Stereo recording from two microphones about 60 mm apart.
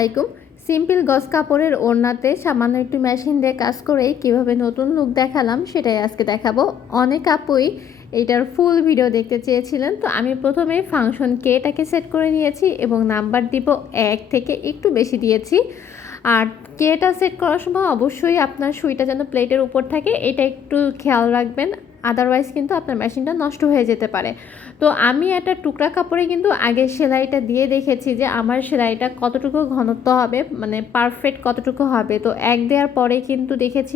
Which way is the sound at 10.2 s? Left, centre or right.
Left.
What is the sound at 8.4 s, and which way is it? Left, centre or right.
A woman's voice, left.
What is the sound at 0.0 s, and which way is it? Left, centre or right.
A woman's voice, left.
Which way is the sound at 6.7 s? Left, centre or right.
Left.